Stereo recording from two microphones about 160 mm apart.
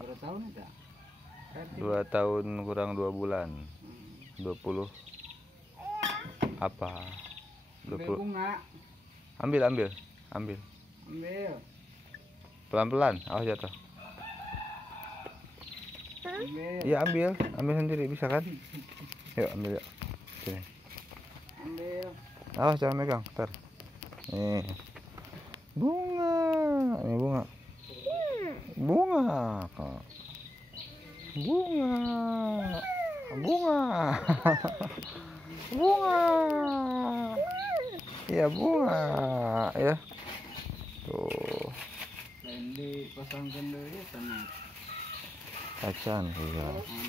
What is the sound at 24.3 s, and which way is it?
Speech, 20° right (ahead or behind).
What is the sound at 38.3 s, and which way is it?
Speech, centre (ahead or behind).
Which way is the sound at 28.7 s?
10° right (ahead or behind).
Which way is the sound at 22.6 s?
25° right (ahead or behind).